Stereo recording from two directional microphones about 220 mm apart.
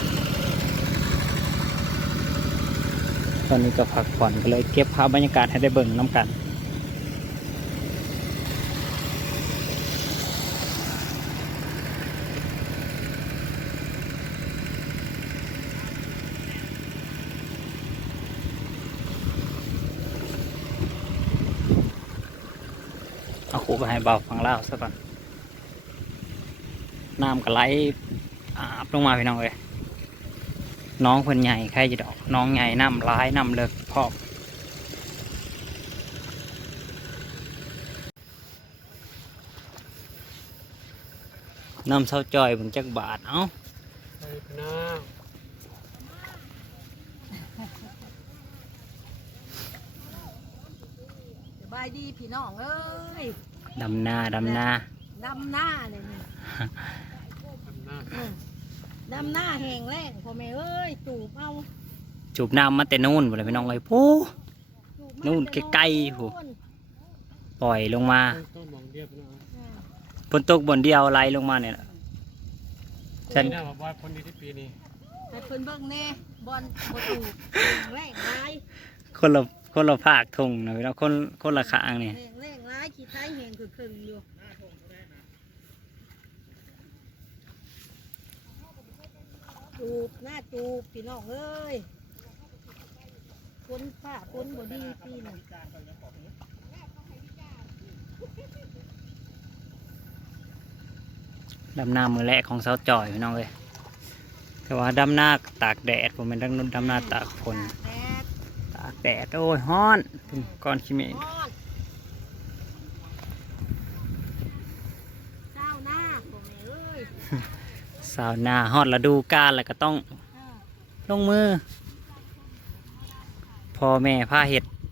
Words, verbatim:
ตอนนี้ก็พักผ่อนก็เลยเก็บภาพบรรยากาศให้ได้เบิ่งน้ำกันเอาคู่ไปให้เบาฟังเล่าซะก่อนน้ำก็ไหลอาบลงมาพี่น้องเลยน้องคนใหญ่ใครจะดอกน้องใหญ่น้ำร้ายน้ำเลิกพอบน้ำเศร้าจอยบึงจักบาทเอ้าสบายดีพี่น้องเอ้ยดำนาดำนาดำนาเลยนี่ดำหน้าแห้งแล้งพ่อแม่เอ้ยจูบเอาจูบน้ำมาแต่นู่นเลยพี่น้องเลยปูนู่นใกล้ๆหูปล่อยลงมาฝนตกบนเดียวไหลลงมาเนี่ยฉันน่าบอกว่าคนดีที่ปีนี้ให้เพิ่นเบิ่งแน่บอลประตูแรงร้ายคนละคนละภาคทงนะพี่น้องคนคนละขางนี่แรงร้ายขี้ไถแห้งคือๆอยู่จูบหน้าจูบพี่น้องเอ้ยพ้นผ้าพ้นบอดี้พี่หนึ่งดำหน้ามือแรกของสาวจ่อยพี่น้องเลยแต่ว่าดำหน้าตากแดดผมเป็นดำหน้าตากฝนตากแดดโอ้ยฮ้อนก้อนขี้เมฆเจ้าหน้าผมเอ้ยสาวนาฮอดฤดูกาลแล้วก็ต้องลงมือพ่อแม่พาเห็ด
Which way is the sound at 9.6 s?
30° left (ahead or behind).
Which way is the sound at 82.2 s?
45° right (ahead or behind).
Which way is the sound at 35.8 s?
30° left (ahead or behind).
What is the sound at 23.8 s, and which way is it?
Speech, 5° left (ahead or behind).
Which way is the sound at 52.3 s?
15° left (ahead or behind).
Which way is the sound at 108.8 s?
10° left (ahead or behind).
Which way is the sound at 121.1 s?
10° right (ahead or behind).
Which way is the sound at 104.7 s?
Centre (ahead or behind).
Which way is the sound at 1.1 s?
55° right (ahead or behind).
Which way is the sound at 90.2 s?
10° left (ahead or behind).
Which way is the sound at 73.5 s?
Centre (ahead or behind).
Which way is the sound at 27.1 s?
Centre (ahead or behind).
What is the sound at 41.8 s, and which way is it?
Speech, centre (ahead or behind).